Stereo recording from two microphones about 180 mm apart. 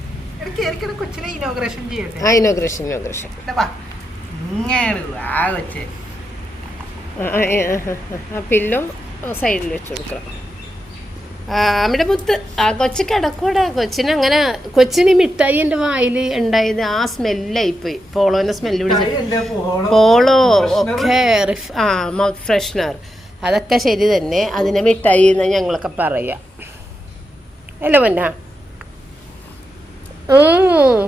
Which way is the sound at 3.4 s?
Centre (ahead or behind).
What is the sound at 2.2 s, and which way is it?
Speech, 15° left (ahead or behind).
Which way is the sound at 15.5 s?
5° right (ahead or behind).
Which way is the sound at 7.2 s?
10° left (ahead or behind).